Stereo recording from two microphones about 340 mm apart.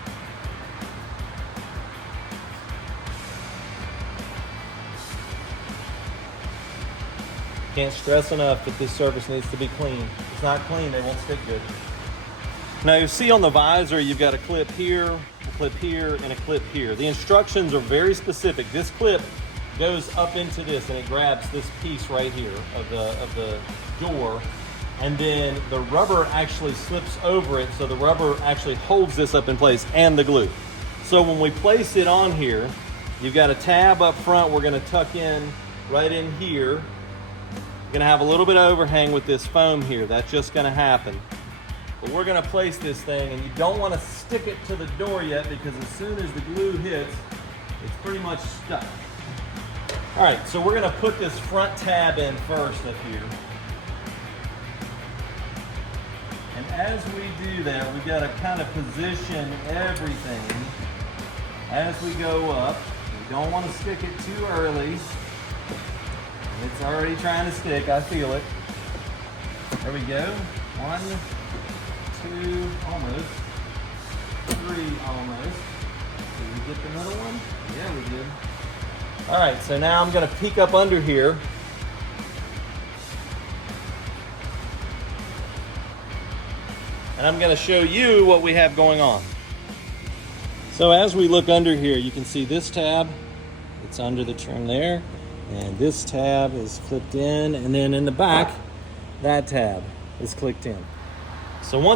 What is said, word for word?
Can't stress enough that this surface needs to be clean. If it's not clean, they won't stick good. Now you see on the visor, you've got a clip here, a clip here, and a clip here. The instructions are very specific. This clip goes up into this and it grabs this piece right here of the, of the door. And then the rubber actually slips over it, so the rubber actually holds this up in place, and the glue. So when we place it on here, you've got a tab up front we're gonna tuck in right in here. We're gonna have a little bit of overhang with this foam here. That's just gonna happen. But we're gonna place this thing, and you don't wanna stick it to the door yet, because as soon as the glue hits, it's pretty much stuck. All right, so we're gonna put this front tab in first up here. And as we do that, we've got to kind of position everything as we go up. We don't want to stick it too early. It's already trying to stick, I feel it. There we go. One, two, almost. Three, almost. Did we get the middle one? Yeah, we did. All right, so now I'm going to peek up under here. And I'm going to show you what we have going on. So as we look under here, you can see this tab, it's under the trim there, and this tab is clipped in, and then in the back, that tab is clicked in. So once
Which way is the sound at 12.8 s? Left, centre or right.
Right.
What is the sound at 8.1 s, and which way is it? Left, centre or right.
Speech, centre.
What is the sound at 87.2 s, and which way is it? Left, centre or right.
Speech, right.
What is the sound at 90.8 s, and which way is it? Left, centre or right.
Speech, centre.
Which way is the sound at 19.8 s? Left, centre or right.
Centre.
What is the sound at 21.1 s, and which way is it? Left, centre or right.
Speech, centre.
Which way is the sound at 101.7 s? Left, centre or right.
Right.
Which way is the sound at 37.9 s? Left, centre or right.
Right.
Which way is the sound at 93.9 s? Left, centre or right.
Centre.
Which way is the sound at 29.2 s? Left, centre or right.
Centre.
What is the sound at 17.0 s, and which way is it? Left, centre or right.
Speech, centre.